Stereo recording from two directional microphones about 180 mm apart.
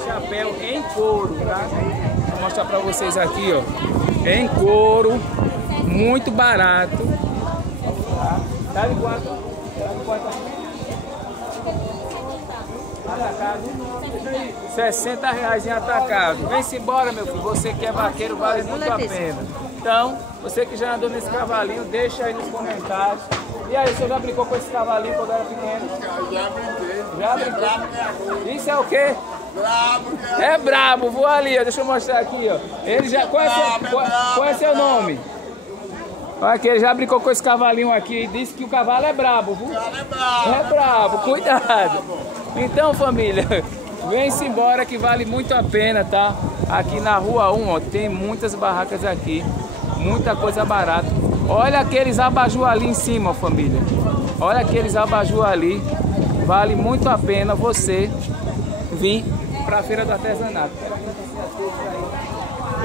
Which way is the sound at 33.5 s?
Centre (ahead or behind).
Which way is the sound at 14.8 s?
10° right (ahead or behind).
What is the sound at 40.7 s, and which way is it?
Speech, 35° left (ahead or behind).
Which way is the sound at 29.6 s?
55° right (ahead or behind).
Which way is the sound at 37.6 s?
50° left (ahead or behind).